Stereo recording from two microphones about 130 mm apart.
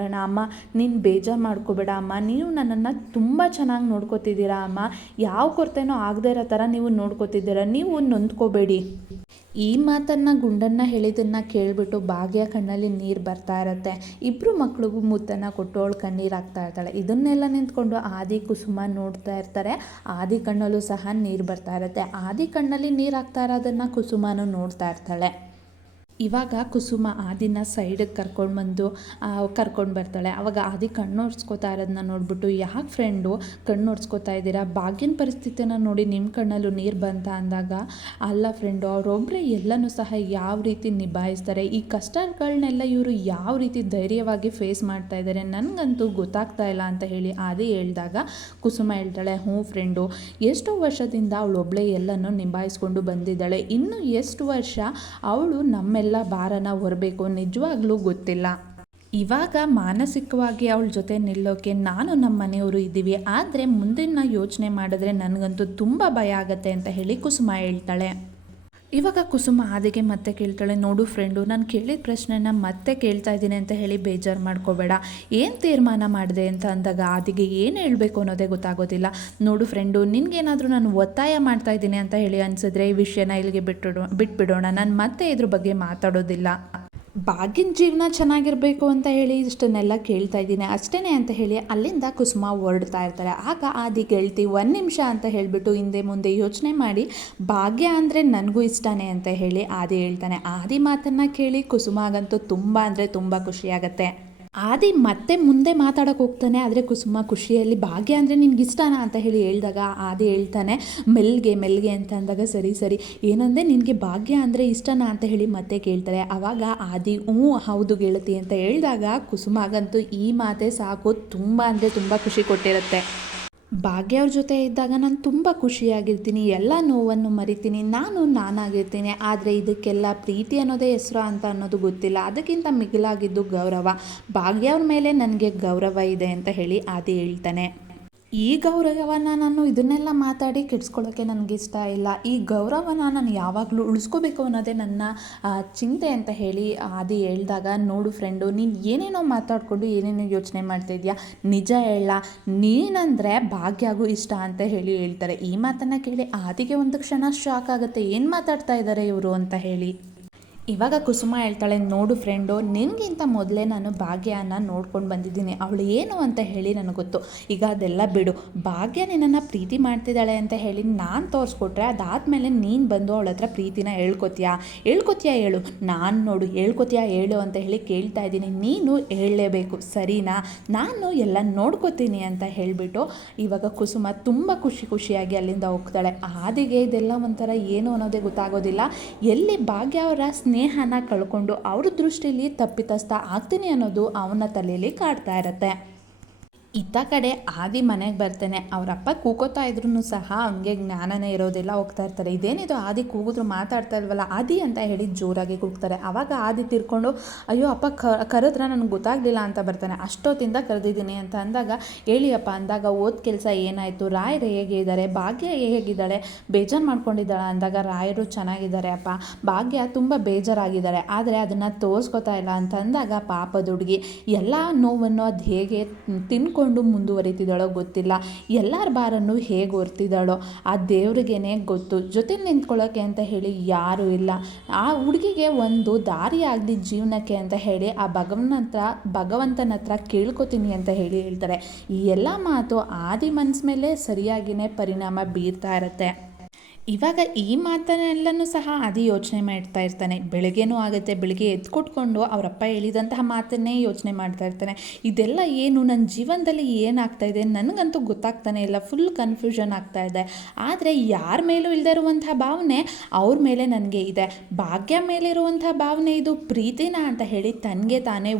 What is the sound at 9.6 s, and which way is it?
A woman's voice, 45° right (ahead or behind).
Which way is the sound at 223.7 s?
35° right (ahead or behind).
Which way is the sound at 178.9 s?
45° right (ahead or behind).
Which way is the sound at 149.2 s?
20° right (ahead or behind).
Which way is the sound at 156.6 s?
30° right (ahead or behind).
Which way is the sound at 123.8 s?
65° right (ahead or behind).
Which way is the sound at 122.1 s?
50° right (ahead or behind).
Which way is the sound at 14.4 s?
20° right (ahead or behind).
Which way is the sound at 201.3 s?
30° right (ahead or behind).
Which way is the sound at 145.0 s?
40° right (ahead or behind).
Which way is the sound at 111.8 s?
45° right (ahead or behind).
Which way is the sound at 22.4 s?
30° right (ahead or behind).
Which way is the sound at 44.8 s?
45° right (ahead or behind).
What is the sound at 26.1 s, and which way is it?
A woman's voice, 45° right (ahead or behind).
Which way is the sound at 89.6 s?
35° right (ahead or behind).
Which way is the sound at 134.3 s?
50° right (ahead or behind).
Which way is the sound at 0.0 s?
15° right (ahead or behind).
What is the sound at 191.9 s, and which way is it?
A woman's voice, 35° right (ahead or behind).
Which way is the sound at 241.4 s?
40° right (ahead or behind).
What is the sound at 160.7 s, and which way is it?
A woman's voice, 30° right (ahead or behind).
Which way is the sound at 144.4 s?
45° right (ahead or behind).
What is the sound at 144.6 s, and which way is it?
A woman's voice, 65° right (ahead or behind).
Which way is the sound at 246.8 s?
55° right (ahead or behind).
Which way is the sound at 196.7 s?
40° right (ahead or behind).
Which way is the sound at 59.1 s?
55° right (ahead or behind).